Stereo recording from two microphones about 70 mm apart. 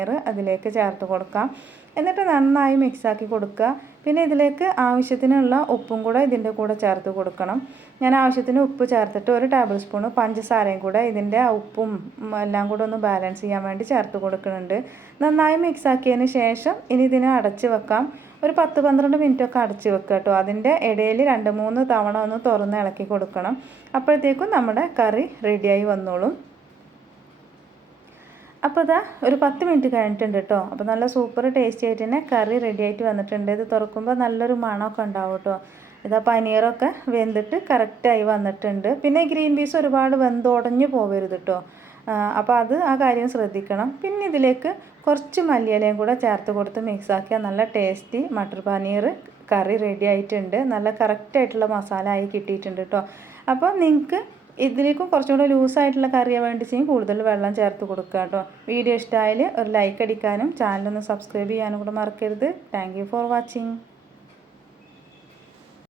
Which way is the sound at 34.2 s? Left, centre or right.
Right.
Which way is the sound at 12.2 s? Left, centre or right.
Right.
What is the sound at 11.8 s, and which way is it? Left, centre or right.
A woman's voice, centre.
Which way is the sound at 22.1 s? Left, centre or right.
Right.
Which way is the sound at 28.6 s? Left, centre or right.
Right.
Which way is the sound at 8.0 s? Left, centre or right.
Right.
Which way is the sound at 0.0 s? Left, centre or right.
Right.